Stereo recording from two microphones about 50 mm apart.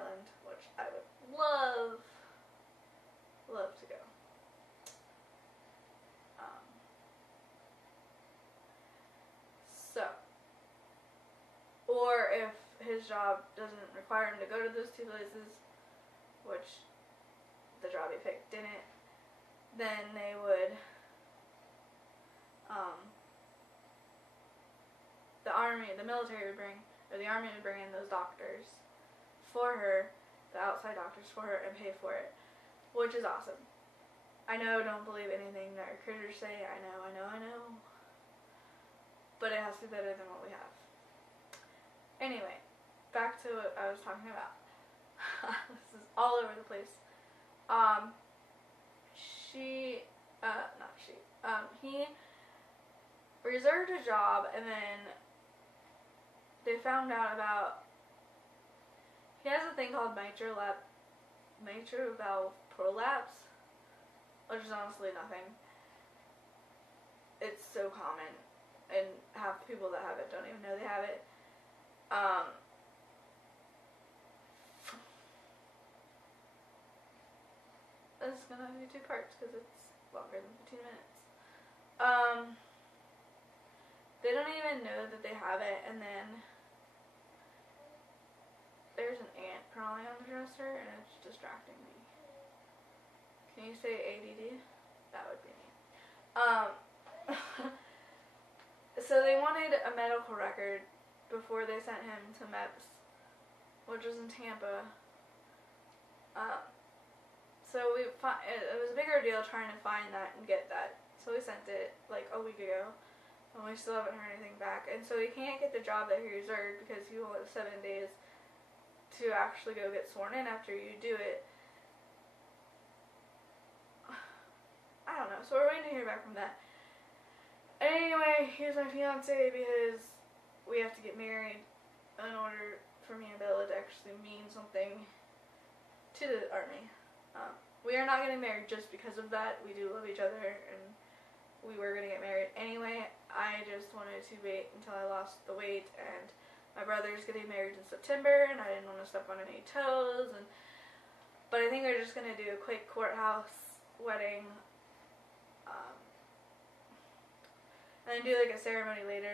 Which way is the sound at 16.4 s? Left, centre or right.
Centre.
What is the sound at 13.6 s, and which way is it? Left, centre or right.
Speech, centre.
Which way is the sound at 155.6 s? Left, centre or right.
Centre.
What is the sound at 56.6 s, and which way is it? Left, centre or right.
Speech, centre.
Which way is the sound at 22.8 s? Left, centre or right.
Centre.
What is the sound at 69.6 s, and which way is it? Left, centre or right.
A woman's voice, centre.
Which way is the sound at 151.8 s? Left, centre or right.
Centre.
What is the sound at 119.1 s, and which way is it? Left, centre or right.
Speech, centre.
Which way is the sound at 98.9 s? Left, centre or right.
Centre.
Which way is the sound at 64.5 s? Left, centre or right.
Centre.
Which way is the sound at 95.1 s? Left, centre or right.
Centre.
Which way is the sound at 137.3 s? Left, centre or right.
Centre.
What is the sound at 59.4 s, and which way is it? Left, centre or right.
Speech, centre.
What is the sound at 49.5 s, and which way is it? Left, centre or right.
Speech, centre.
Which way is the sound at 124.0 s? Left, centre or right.
Centre.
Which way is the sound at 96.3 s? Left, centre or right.
Centre.